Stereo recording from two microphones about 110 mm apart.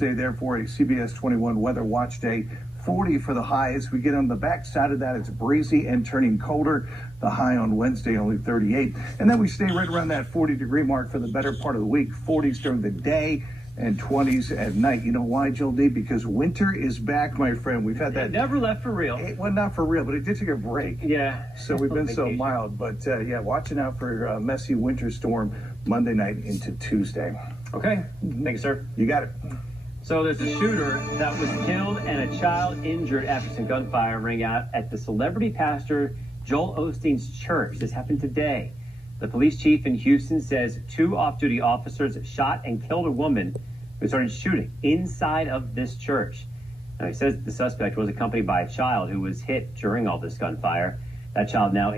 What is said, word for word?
Day, therefore, a C B S twenty-one weather watch day. forty for the high. As we get on the back side of that, it's breezy and turning colder. The high on Wednesday, only thirty-eight. And then we stay right around that forty degree mark for the better part of the week. forties during the day and twenties at night. You know why, Joel D? Because winter is back, my friend. We've had that. It never left for real. It, well, not for real, but it did take a break. Yeah. So we've been so mild. But, uh, yeah, watching out for a messy winter storm Monday night into Tuesday. Okay. Thank you, sir. You got it. So there's a shooter that was killed and a child injured after some gunfire rang out at the celebrity pastor Joel Osteen's church. This happened today. The police chief in Houston says two off-duty officers shot and killed a woman who started shooting inside of this church. Now, he says the suspect was accompanied by a child who was hit during all this gunfire. That child now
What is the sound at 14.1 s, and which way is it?
Speech, 5° left (ahead or behind).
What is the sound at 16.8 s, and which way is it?
Speech, 5° left (ahead or behind).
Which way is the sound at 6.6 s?
25° left (ahead or behind).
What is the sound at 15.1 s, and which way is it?
Speech, 25° left (ahead or behind).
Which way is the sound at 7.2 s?
10° left (ahead or behind).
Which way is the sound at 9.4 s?
5° left (ahead or behind).